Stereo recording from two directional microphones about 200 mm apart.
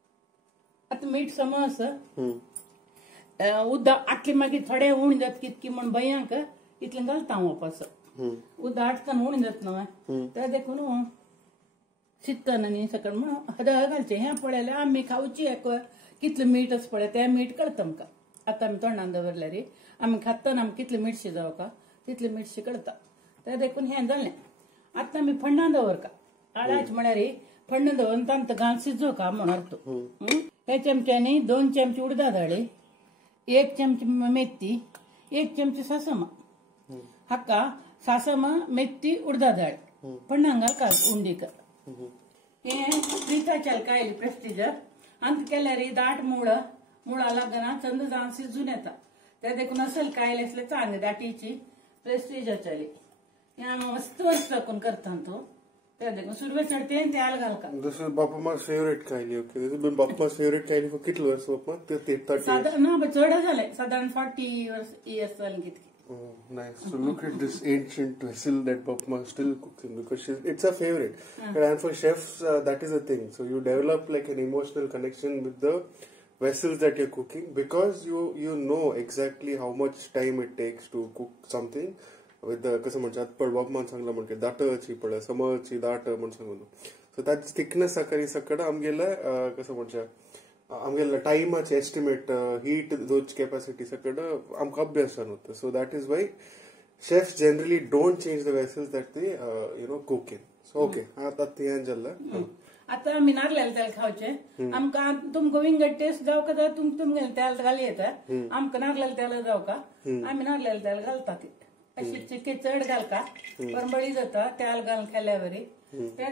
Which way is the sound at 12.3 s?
45° right (ahead or behind).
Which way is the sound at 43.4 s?
55° right (ahead or behind).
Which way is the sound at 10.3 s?
40° right (ahead or behind).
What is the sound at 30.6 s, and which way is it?
Speech, 40° right (ahead or behind).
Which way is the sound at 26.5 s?
40° right (ahead or behind).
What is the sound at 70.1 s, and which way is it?
Speech, 10° right (ahead or behind).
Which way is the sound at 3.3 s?
40° right (ahead or behind).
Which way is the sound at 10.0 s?
10° right (ahead or behind).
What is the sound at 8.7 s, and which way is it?
Speech, 30° right (ahead or behind).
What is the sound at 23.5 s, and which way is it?
A woman's voice, 45° right (ahead or behind).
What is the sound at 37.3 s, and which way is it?
Speech, 35° right (ahead or behind).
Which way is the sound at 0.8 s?
30° right (ahead or behind).